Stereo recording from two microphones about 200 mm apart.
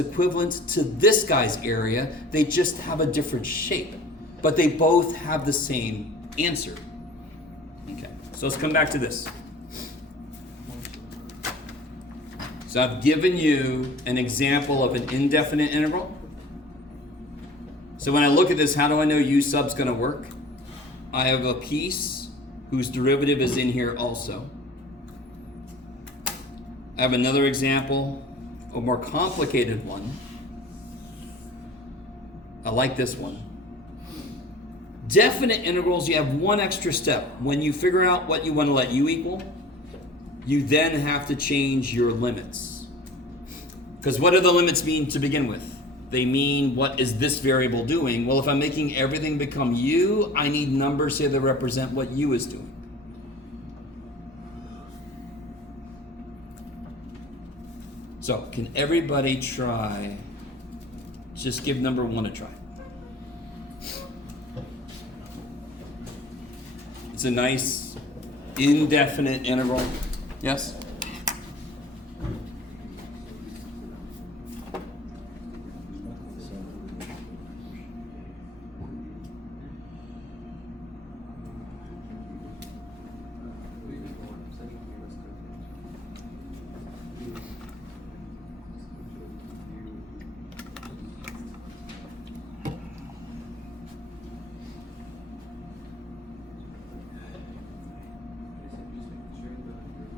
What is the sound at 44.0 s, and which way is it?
A man's voice, 45° left (ahead or behind).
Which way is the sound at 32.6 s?
45° left (ahead or behind).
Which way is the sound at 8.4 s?
45° left (ahead or behind).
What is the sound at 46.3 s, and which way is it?
A man's voice, 55° left (ahead or behind).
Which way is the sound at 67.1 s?
45° left (ahead or behind).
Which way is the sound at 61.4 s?
50° left (ahead or behind).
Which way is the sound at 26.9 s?
50° left (ahead or behind).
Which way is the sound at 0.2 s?
40° left (ahead or behind).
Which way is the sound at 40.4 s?
50° left (ahead or behind).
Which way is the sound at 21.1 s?
50° left (ahead or behind).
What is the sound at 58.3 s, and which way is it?
A man's voice, 55° left (ahead or behind).